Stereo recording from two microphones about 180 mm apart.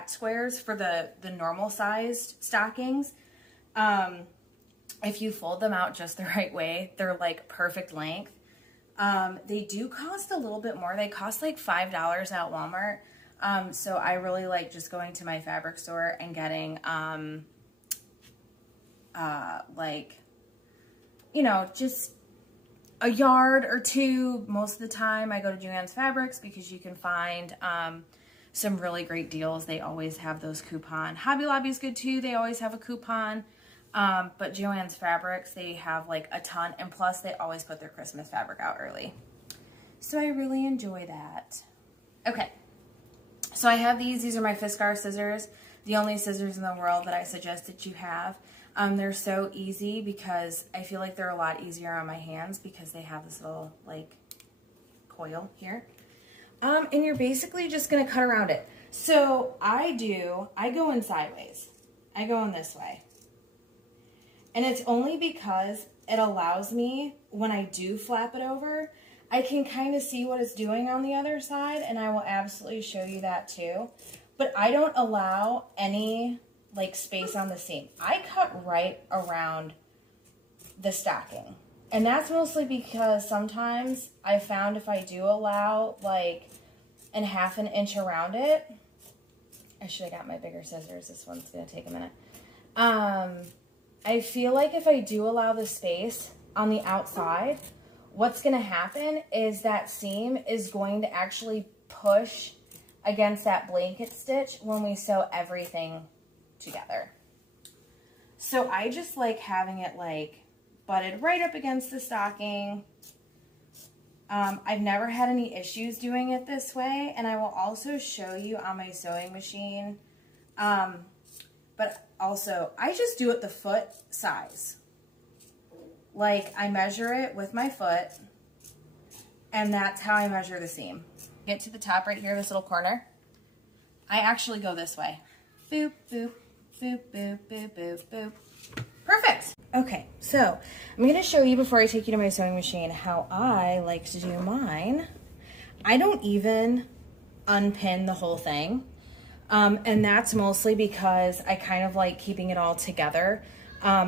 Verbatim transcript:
squares for the, the normal sized stockings. Um, if you fold them out just the right way, they're like perfect length. Um, they do cost a little bit more. They cost like five dollars at Walmart. Um, so I really like just going to my fabric store and getting, um, uh, like, you know, just a yard or two. Most of the time I go to Joann's Fabrics because you can find, um, some really great deals. They always have those coupon. Hobby Lobby's good too. They always have a coupon. Um, but Joann's Fabrics, they have like a ton, and plus they always put their Christmas fabric out early. So I really enjoy that. Okay. So I have these. These are my Fiskars scissors. The only scissors in the world that I suggest that you have. Um, they're so easy because I feel like they're a lot easier on my hands because they have this little like coil here. Um, and you're basically just going to cut around it. So I do, I go in sideways. I go in this way. And it's only because it allows me, when I do flap it over, I can kind of see what it's doing on the other side, and I will absolutely show you that too. But I don't allow any like space on the seam. I cut right around the stocking. And that's mostly because sometimes I found if I do allow like an half an inch around it, I should have got my bigger scissors. This one's going to take a minute. Um, I feel like if I do allow the space on the outside, what's going to happen is that seam is going to actually push against that blanket stitch when we sew everything together. So I just like having it like butted right up against the stocking. Um, I've never had any issues doing it this way, and I will also show you on my sewing machine. Um, but also, I just do it the foot size. Like, I measure it with my foot, and that's how I measure the seam. Get to the top right here, this little corner. I actually go this way. Boop, boop, boop, boop, boop, boop, boop. Perfect. Okay, so I'm going to show you before I take you to my sewing machine how I like to do mine. I don't even unpin the whole thing, um, and that's mostly because I kind of like keeping it all together. Um,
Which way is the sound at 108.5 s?
Centre (ahead or behind).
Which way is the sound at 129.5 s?
15° left (ahead or behind).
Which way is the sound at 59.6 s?
35° right (ahead or behind).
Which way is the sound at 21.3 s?
15° left (ahead or behind).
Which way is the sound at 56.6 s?
50° right (ahead or behind).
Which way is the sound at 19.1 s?
15° left (ahead or behind).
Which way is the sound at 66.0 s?
35° right (ahead or behind).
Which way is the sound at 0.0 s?
5° right (ahead or behind).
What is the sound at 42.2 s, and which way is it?
Speech, 10° left (ahead or behind).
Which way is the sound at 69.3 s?
35° right (ahead or behind).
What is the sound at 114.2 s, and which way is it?
A woman's voice, 5° left (ahead or behind).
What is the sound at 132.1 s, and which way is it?
Music, 25° right (ahead or behind).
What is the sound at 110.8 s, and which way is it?
A woman's voice, 5° left (ahead or behind).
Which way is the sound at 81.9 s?
30° right (ahead or behind).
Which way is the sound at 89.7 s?
25° right (ahead or behind).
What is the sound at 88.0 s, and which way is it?
A woman's voice, 30° right (ahead or behind).